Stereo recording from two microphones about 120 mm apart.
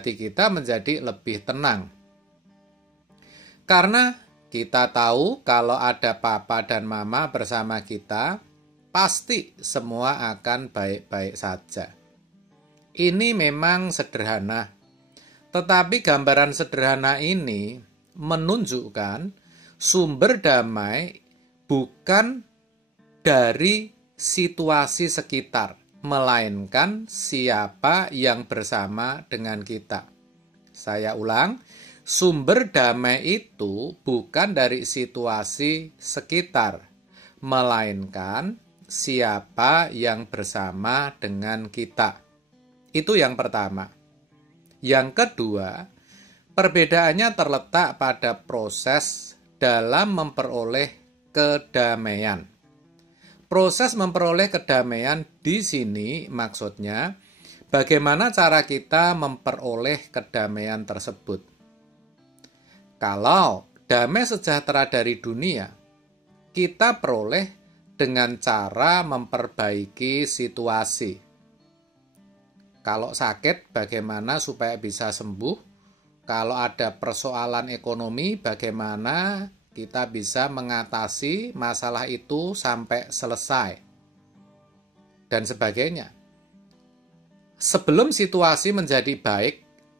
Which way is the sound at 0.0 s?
30° right (ahead or behind).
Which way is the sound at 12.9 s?
30° right (ahead or behind).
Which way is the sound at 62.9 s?
30° right (ahead or behind).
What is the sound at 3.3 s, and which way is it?
Speech, 30° right (ahead or behind).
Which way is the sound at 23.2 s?
30° right (ahead or behind).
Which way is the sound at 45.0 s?
30° right (ahead or behind).